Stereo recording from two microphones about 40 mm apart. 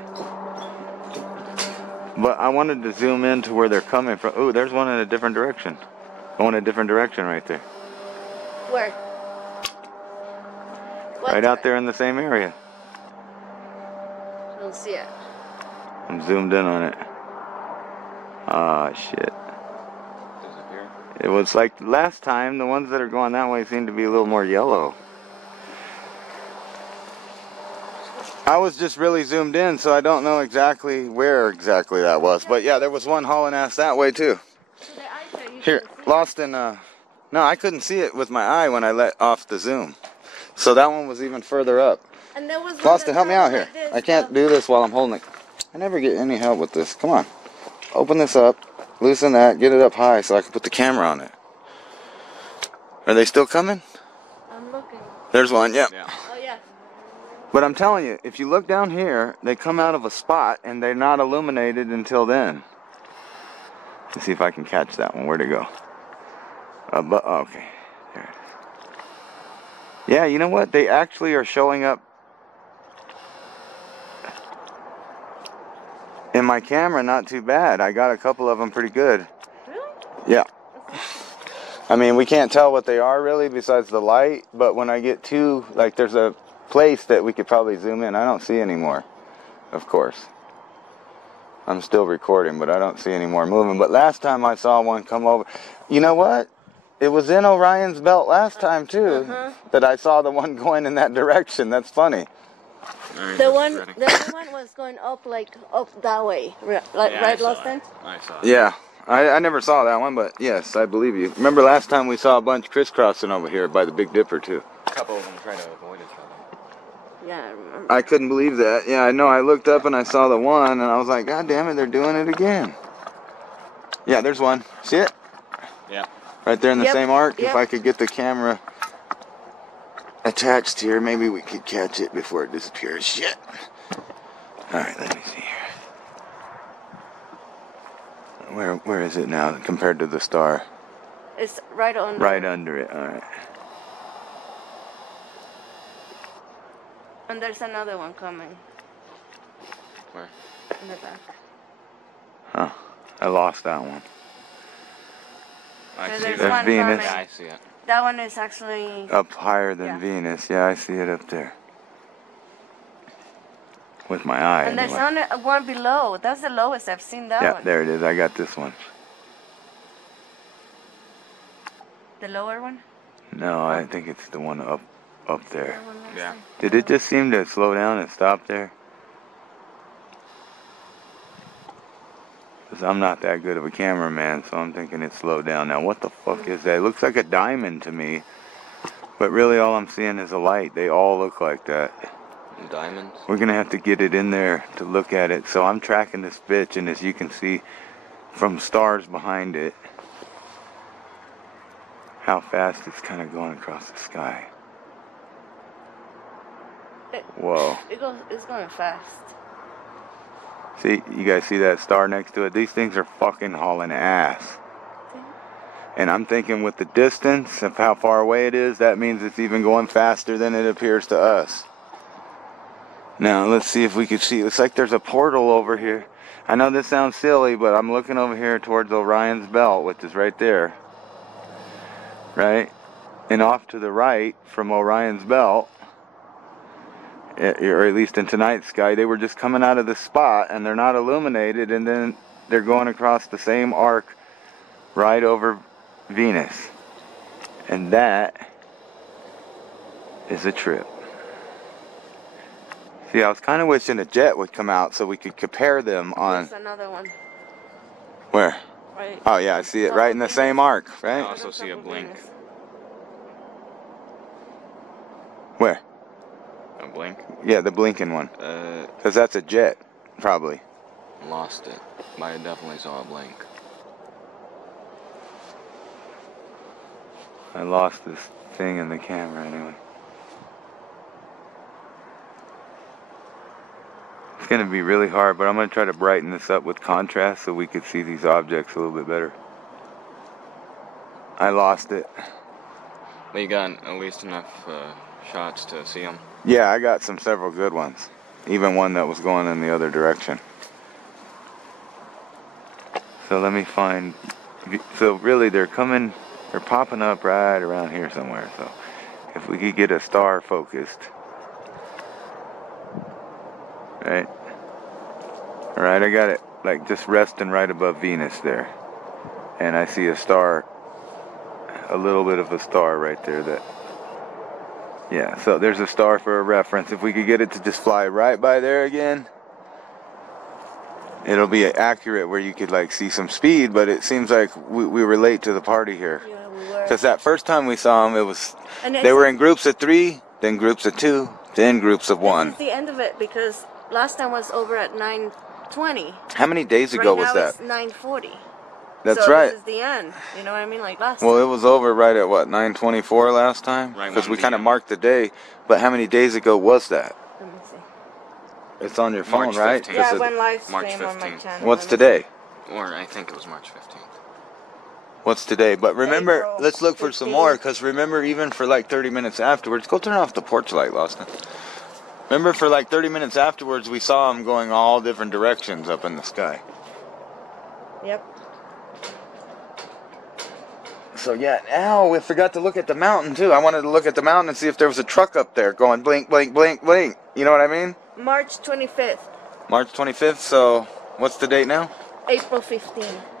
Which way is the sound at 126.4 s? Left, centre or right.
Centre.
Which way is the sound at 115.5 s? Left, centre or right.
Right.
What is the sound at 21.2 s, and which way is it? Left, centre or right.
Speech, right.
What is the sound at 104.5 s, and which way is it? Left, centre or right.
Speech, right.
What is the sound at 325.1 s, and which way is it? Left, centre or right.
Speech, right.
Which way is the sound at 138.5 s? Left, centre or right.
Right.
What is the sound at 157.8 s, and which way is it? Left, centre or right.
Speech, right.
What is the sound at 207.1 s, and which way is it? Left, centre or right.
Speech, right.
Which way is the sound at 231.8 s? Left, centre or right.
Right.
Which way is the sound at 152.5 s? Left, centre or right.
Right.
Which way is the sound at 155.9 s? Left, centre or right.
Right.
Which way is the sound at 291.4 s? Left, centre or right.
Right.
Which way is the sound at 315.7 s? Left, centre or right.
Right.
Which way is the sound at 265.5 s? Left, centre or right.
Right.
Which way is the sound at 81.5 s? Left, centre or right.
Centre.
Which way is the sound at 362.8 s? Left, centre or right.
Centre.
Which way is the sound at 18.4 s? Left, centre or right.
Right.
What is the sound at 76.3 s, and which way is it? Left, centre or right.
Speech, right.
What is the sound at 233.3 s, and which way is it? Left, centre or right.
Speech, right.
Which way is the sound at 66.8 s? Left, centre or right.
Right.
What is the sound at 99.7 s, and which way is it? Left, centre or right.
Speech, centre.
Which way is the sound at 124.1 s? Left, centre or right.
Left.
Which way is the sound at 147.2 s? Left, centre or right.
Right.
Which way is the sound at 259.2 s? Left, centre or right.
Centre.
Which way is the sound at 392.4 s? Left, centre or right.
Right.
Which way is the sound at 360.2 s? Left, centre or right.
Right.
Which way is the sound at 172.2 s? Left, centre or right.
Right.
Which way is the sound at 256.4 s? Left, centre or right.
Right.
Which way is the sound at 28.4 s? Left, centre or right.
Right.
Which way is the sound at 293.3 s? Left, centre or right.
Right.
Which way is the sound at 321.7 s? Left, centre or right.
Right.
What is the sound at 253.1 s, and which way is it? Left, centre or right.
Speech, right.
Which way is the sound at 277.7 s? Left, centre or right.
Right.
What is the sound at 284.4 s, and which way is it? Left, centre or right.
Speech, right.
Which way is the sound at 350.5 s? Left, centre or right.
Right.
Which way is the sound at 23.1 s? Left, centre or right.
Right.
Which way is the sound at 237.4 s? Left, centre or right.
Right.